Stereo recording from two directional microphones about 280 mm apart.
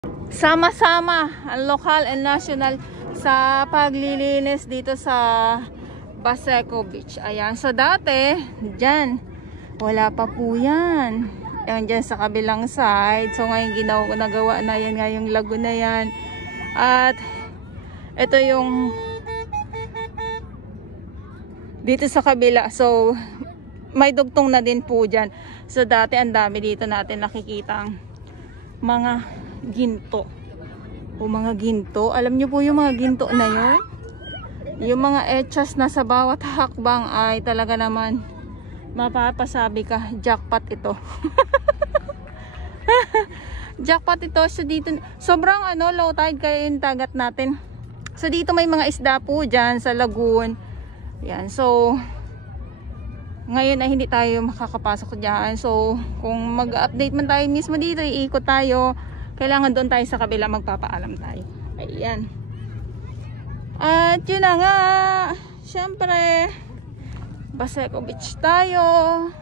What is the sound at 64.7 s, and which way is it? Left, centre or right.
Speech, centre.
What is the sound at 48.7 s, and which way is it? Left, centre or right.
Speech, centre.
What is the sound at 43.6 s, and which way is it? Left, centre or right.
A woman's voice, centre.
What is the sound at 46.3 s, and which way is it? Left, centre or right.
Speech, centre.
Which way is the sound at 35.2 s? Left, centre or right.
Right.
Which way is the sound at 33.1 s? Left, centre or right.
Right.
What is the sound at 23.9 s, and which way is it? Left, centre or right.
A woman's voice, centre.